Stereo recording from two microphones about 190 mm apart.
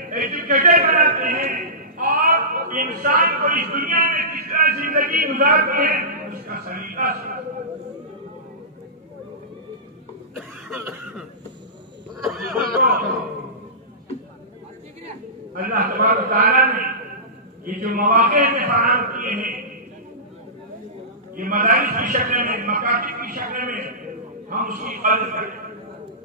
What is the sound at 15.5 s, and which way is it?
A man's voice, 45° right (ahead or behind).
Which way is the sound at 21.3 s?
45° right (ahead or behind).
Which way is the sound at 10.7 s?
5° right (ahead or behind).